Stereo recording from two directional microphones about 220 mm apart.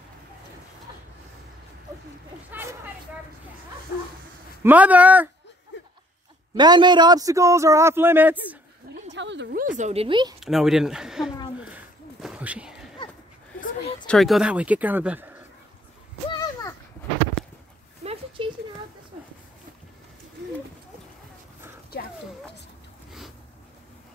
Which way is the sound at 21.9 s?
45° left (ahead or behind).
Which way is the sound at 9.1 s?
55° right (ahead or behind).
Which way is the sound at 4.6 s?
5° right (ahead or behind).